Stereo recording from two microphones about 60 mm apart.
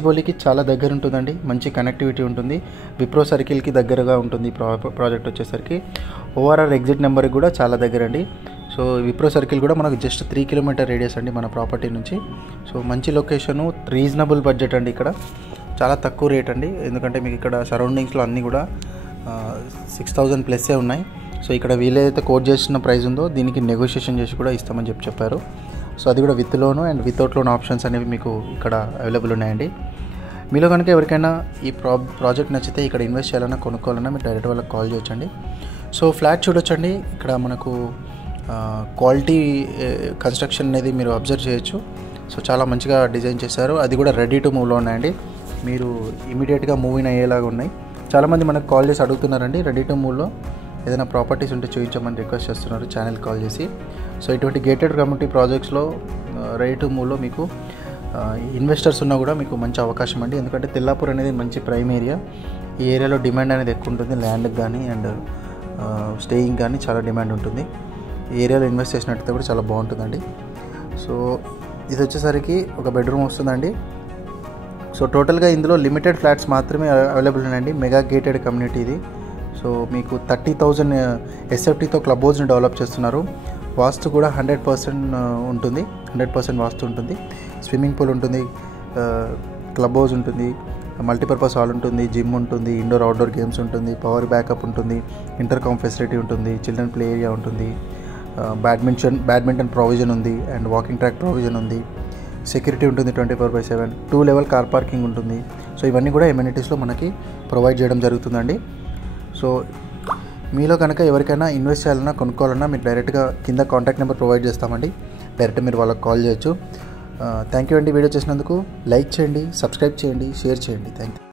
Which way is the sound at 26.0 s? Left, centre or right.
Right.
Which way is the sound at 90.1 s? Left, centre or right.
Right.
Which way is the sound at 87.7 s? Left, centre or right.
Right.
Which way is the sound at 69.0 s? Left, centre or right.
Left.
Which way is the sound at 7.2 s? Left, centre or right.
Right.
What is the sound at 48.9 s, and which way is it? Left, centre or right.
Speech, right.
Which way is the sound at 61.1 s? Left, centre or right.
Centre.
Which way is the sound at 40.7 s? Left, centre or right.
Centre.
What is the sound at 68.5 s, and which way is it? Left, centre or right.
Speech, left.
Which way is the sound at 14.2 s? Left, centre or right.
Centre.